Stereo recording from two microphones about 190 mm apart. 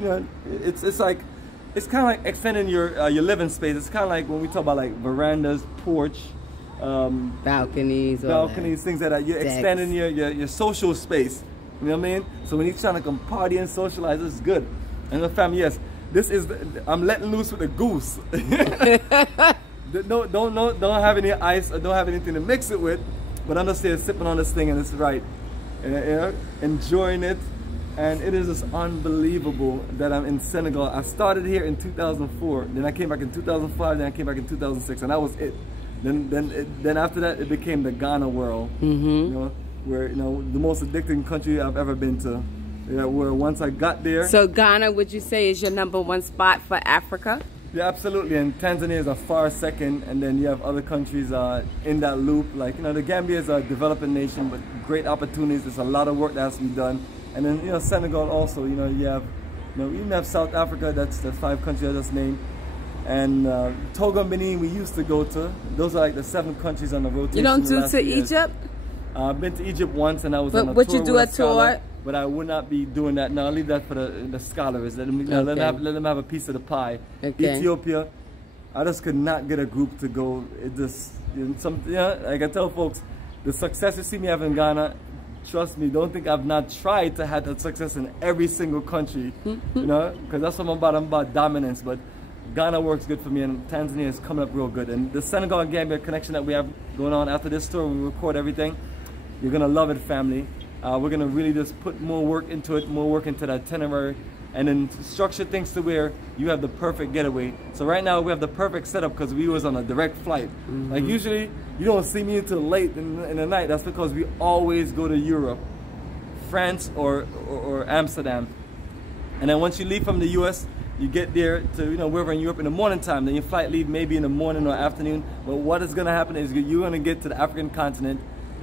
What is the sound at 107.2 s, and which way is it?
A man's voice, 5° right (ahead or behind).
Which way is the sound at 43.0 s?
10° right (ahead or behind).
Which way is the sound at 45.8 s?
10° left (ahead or behind).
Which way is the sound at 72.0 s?
5° right (ahead or behind).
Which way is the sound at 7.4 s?
40° left (ahead or behind).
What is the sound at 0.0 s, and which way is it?
Speech, 20° right (ahead or behind).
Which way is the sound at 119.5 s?
5° right (ahead or behind).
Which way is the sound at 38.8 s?
35° left (ahead or behind).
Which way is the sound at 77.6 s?
15° right (ahead or behind).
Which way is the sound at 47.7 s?
10° right (ahead or behind).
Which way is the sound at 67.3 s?
25° left (ahead or behind).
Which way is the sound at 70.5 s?
20° left (ahead or behind).